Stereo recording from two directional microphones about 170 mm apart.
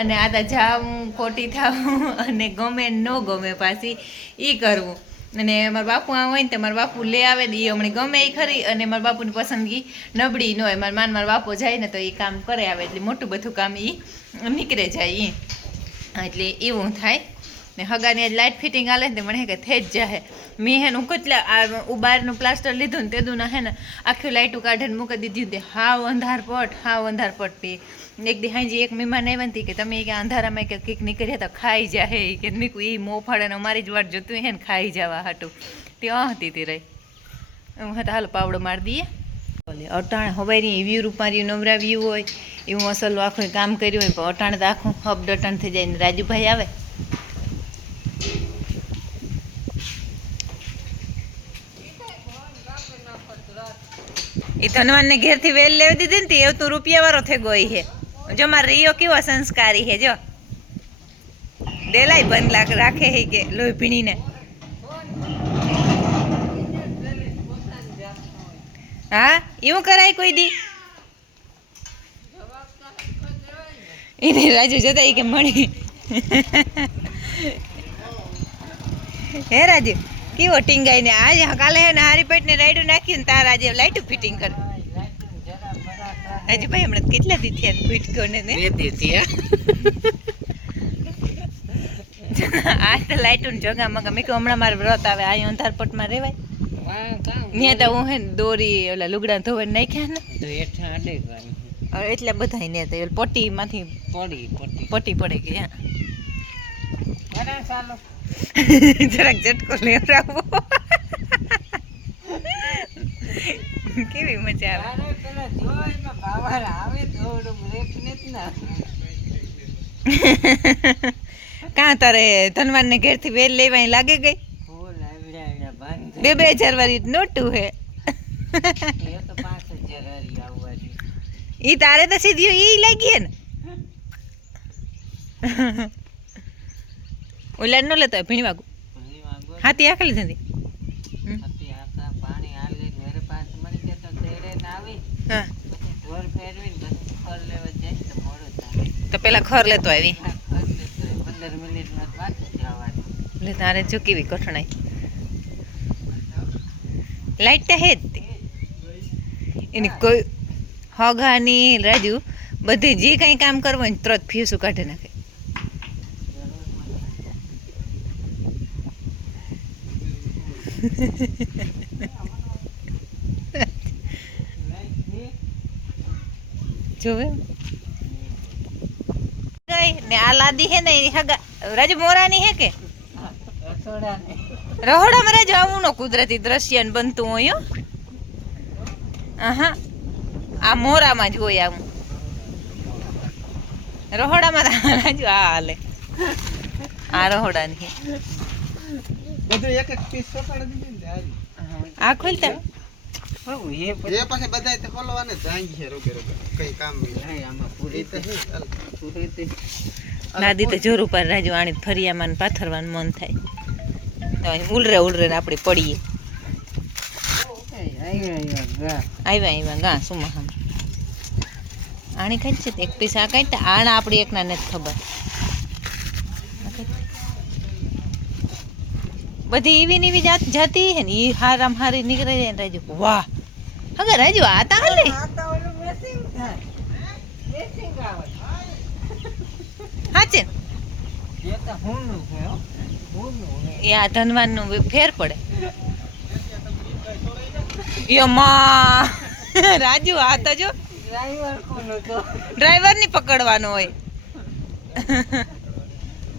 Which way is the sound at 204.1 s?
25° left (ahead or behind).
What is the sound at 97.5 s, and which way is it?
Speech, 25° right (ahead or behind).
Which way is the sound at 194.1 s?
25° right (ahead or behind).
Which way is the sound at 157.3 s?
15° right (ahead or behind).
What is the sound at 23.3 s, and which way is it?
A woman's voice, 5° right (ahead or behind).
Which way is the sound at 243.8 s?
25° right (ahead or behind).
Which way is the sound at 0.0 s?
Centre (ahead or behind).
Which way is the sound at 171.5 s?
15° right (ahead or behind).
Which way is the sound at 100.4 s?
65° right (ahead or behind).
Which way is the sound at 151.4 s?
5° right (ahead or behind).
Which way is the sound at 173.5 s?
25° right (ahead or behind).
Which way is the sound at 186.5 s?
15° right (ahead or behind).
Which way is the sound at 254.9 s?
25° right (ahead or behind).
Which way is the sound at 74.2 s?
25° right (ahead or behind).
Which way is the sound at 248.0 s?
20° right (ahead or behind).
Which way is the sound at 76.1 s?
20° right (ahead or behind).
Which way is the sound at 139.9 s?
20° right (ahead or behind).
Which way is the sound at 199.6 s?
50° left (ahead or behind).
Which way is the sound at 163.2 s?
15° right (ahead or behind).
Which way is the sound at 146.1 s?
Centre (ahead or behind).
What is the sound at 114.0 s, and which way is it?
Speech, 10° right (ahead or behind).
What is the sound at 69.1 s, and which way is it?
A woman's voice, 15° right (ahead or behind).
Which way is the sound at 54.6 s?
15° right (ahead or behind).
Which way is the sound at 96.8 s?
55° right (ahead or behind).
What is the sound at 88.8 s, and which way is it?
Speech, 75° right (ahead or behind).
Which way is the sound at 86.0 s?
15° right (ahead or behind).